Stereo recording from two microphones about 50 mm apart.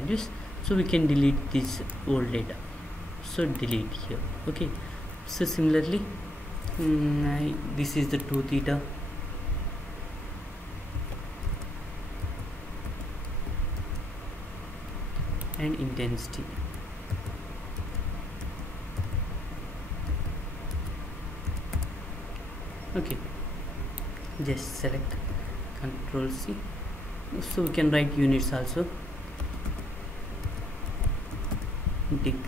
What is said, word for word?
values, so we can delete this old data. So delete here. Okay, so similarly mm, I, this is the two theta, and intensity. Okay, just select, control C, so we can write units also. Degree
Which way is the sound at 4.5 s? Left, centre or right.
Left.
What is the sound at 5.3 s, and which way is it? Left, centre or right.
Speech, centre.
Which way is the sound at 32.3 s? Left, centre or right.
Centre.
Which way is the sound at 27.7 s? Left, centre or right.
Centre.